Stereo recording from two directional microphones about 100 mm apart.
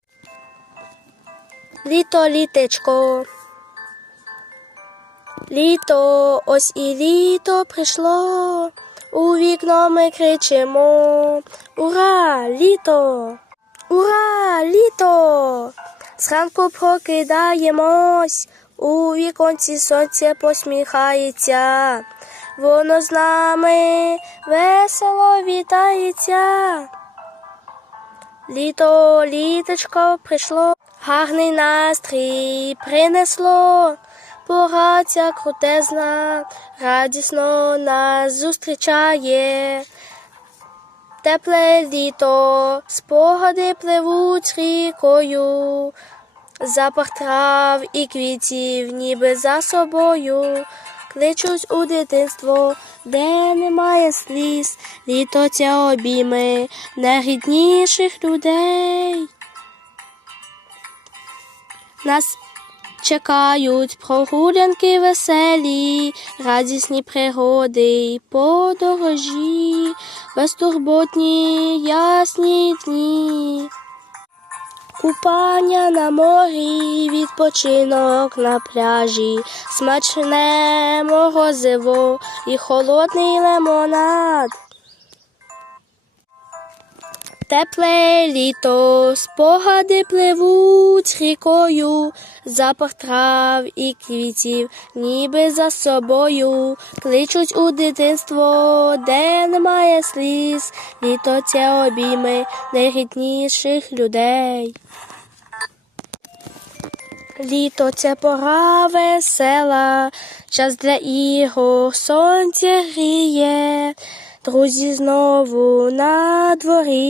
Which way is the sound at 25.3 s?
15° left (ahead or behind).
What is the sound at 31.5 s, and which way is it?
Speech, 15° right (ahead or behind).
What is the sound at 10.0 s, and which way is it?
Music, centre (ahead or behind).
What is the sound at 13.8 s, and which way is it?
A child's voice, 30° left (ahead or behind).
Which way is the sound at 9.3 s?
5° right (ahead or behind).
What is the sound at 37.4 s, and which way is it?
Speech, 20° right (ahead or behind).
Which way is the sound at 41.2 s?
10° right (ahead or behind).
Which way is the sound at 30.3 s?
5° right (ahead or behind).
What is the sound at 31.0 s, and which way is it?
Speech, 10° left (ahead or behind).